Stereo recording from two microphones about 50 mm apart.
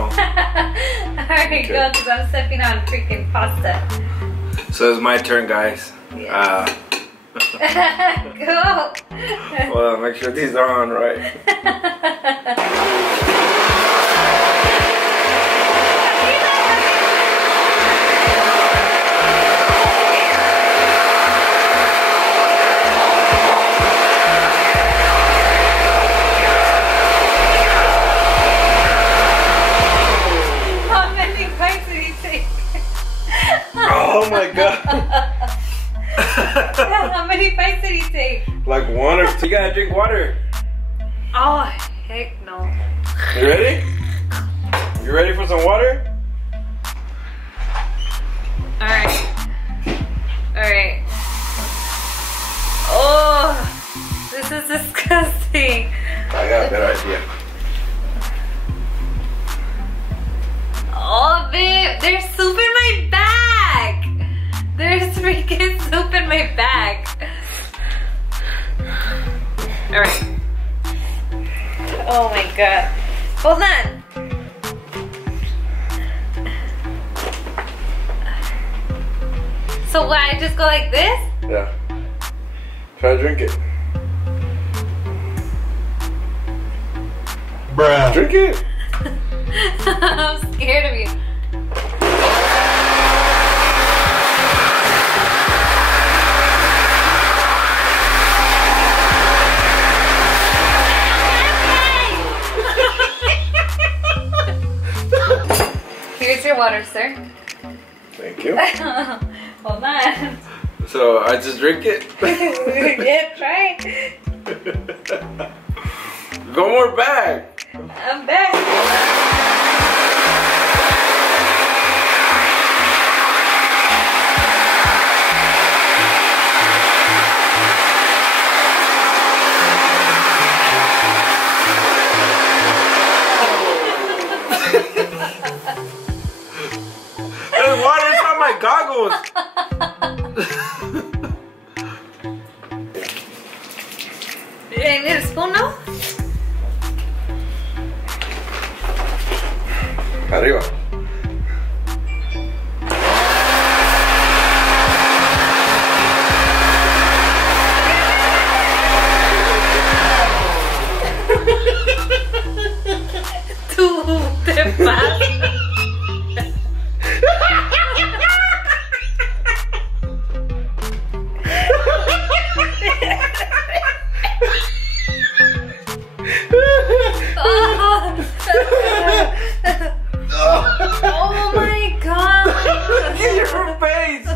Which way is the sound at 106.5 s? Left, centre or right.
Centre.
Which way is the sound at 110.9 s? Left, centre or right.
Centre.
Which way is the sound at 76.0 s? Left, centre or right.
Centre.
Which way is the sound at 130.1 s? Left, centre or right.
Right.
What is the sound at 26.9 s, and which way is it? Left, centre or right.
Hair dryer, centre.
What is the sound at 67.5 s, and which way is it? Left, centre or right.
Music, right.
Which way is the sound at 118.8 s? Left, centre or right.
Right.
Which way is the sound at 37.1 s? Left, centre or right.
Right.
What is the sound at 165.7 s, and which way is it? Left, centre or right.
Music, centre.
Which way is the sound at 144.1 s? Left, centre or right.
Centre.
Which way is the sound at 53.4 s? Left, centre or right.
Centre.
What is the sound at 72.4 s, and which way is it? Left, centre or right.
Speech, centre.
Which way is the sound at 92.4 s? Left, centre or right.
Centre.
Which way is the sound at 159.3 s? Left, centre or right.
Centre.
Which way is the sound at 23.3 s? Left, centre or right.
Right.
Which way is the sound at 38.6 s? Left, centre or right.
Centre.